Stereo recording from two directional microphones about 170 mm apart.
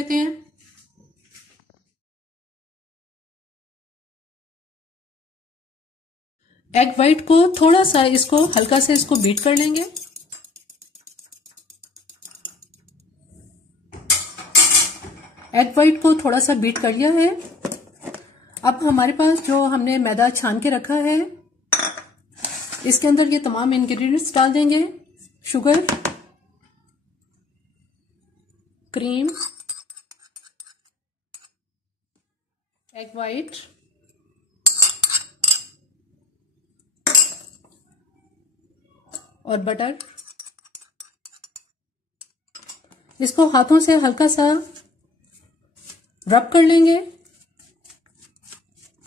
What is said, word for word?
लेते हैं। Egg white को थोड़ा सा इसको हल्का से इसको बीट कर लेंगे। एग वाइट को थोड़ा सा बीट कर लिया है। अब हमारे पास जो हमने मैदा छान के रखा है, इसके अंदर ये तमाम इंग्रेडिएंट्स डाल देंगे। शुगर, क्रीम, एग वाइट, और बटर। इसको हाथों से हल्का सा रब कर लेंगे।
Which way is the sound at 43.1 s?
20° left (ahead or behind).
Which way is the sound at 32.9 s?
40° left (ahead or behind).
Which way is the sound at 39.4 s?
35° left (ahead or behind).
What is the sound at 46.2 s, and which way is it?
Speech, 25° left (ahead or behind).